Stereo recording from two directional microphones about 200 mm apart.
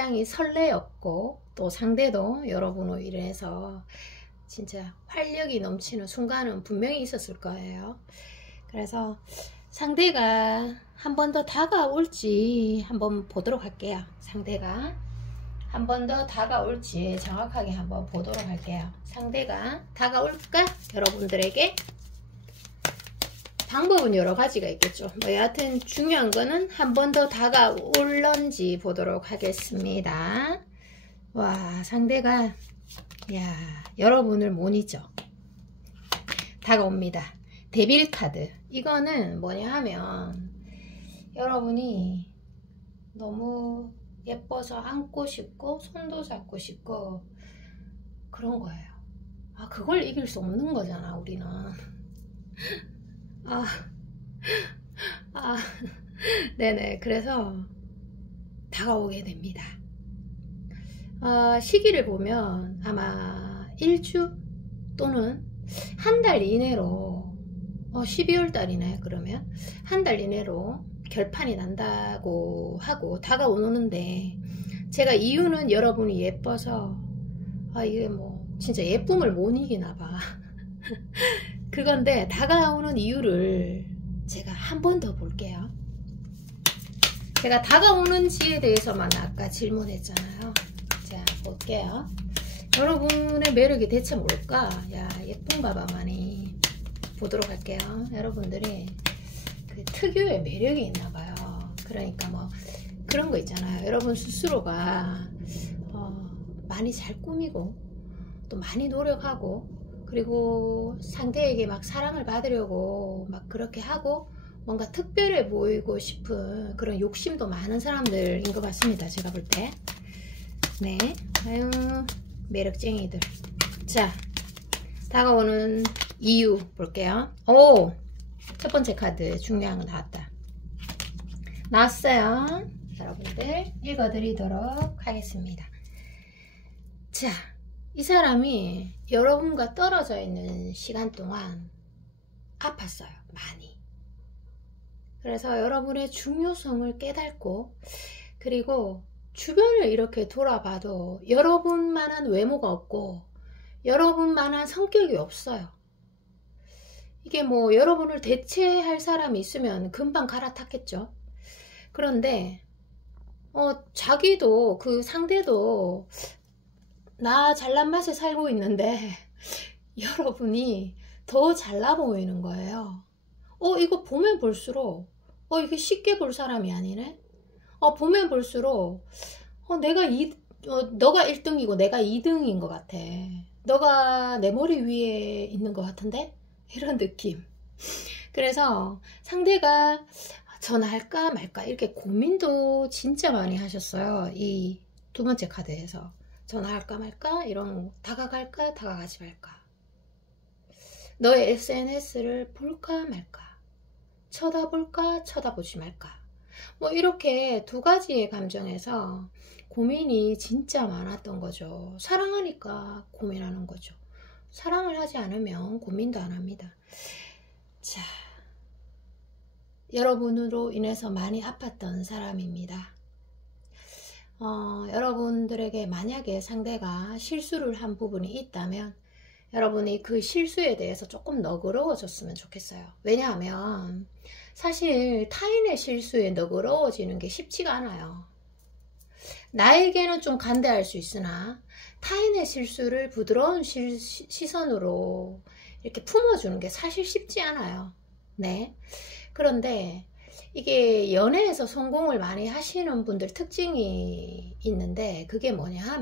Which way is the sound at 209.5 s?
55° left (ahead or behind).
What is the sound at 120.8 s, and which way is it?
A woman's voice, 40° left (ahead or behind).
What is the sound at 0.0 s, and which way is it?
Speech, 50° left (ahead or behind).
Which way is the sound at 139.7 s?
55° left (ahead or behind).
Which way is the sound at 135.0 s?
55° left (ahead or behind).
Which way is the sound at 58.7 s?
45° left (ahead or behind).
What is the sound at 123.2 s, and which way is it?
Speech, 20° left (ahead or behind).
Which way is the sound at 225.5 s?
30° left (ahead or behind).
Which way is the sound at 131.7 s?
55° left (ahead or behind).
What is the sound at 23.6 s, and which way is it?
A woman's voice, 40° left (ahead or behind).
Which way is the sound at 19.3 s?
50° left (ahead or behind).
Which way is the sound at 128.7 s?
55° left (ahead or behind).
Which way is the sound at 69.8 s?
45° left (ahead or behind).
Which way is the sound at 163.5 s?
50° left (ahead or behind).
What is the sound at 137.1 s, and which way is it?
A woman's voice, 50° left (ahead or behind).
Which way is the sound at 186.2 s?
35° left (ahead or behind).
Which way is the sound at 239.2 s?
50° left (ahead or behind).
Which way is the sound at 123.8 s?
40° left (ahead or behind).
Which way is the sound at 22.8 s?
30° left (ahead or behind).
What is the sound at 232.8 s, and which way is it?
A woman's voice, 55° left (ahead or behind).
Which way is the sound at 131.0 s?
10° left (ahead or behind).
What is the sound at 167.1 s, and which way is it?
Speech, 30° left (ahead or behind).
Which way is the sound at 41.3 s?
50° left (ahead or behind).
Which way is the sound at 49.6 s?
55° left (ahead or behind).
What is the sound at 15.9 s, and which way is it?
Speech, 50° left (ahead or behind).